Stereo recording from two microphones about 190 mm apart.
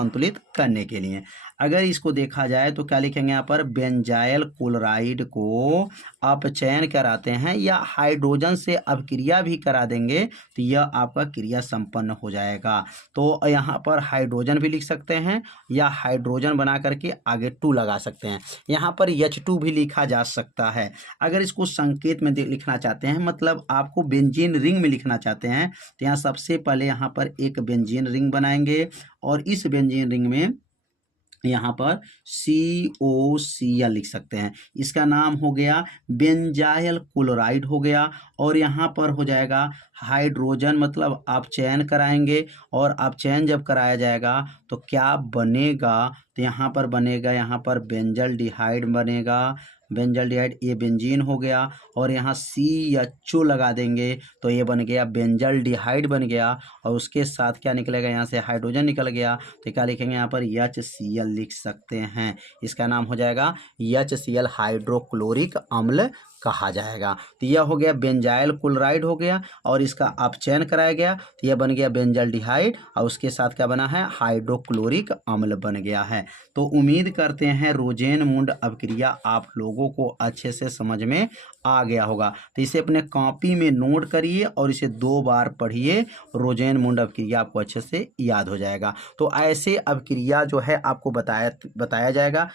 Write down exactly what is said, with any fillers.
संतुलित करने के लिए। अगर इसको देखा जाए तो क्या लिखेंगे यहाँ पर, बेंजाइल क्लोराइड को अपचयन कराते हैं या हाइड्रोजन से अपक्रिया भी करा देंगे तो यह आपका क्रिया संपन्न हो जाएगा। तो यहाँ पर हाइड्रोजन भी लिख सकते हैं या हाइड्रोजन बना करके आगे टू लगा सकते हैं। यहाँ पर एच टू भी लिखा जा सकता है। अगर इसको संकेत में लिखना चाहते हैं, मतलब आपको बेंजीन रिंग में लिखना चाहते हैं, तो यहाँ सबसे पहले यहाँ पर एक बेंजीन रिंग बनाएंगे और इस बेंजीन रिंग में यहाँ पर सी ओ सी एल लिख सकते हैं। इसका नाम हो गया बेंजाइल क्लोराइड हो गया और यहाँ पर हो जाएगा हाइड्रोजन, मतलब आप चयन कराएंगे और आप चयन जब कराया जाएगा तो क्या बनेगा, तो यहाँ पर बनेगा यहाँ पर बेंजल डिहाइड बनेगा, बेंजल डिहाइड ये बेंजीन हो गया और यहाँ सी एच ओ लगा देंगे तो ये बन गया बेंजल डिहाइड बन गया और उसके साथ क्या निकलेगा, यहाँ से हाइड्रोजन निकल गया तो क्या लिखेंगे यहाँ पर एच सी एल लिख सकते हैं। इसका नाम हो जाएगा एच सी एल हाइड्रोक्लोरिक अम्ल कहा जाएगा। तो यह हो गया बेंजाइल क्लोराइड हो गया और इसका अपचयन कराया गया तो यह बन गया बेंजल डिहाइड और उसके साथ क्या बना है, हाइड्रोक्लोरिक अम्ल बन गया है। तो उम्मीद करते हैं रोजेनमुंड अपक्रिया आप लोगों को अच्छे से समझ में आ गया होगा। तो इसे अपने कॉपी में नोट करिए और इसे दो बार पढ़िए, रोजेनमुंड अपक्रिया आपको अच्छे से याद हो जाएगा। तो ऐसे अपक्रिया जो है आपको बताया बताया जाएगा।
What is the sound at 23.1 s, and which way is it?
Speech, 35° right (ahead or behind).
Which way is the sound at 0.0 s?
30° right (ahead or behind).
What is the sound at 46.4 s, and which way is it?
Speech, 40° right (ahead or behind).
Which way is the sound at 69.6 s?
30° right (ahead or behind).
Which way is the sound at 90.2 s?
15° right (ahead or behind).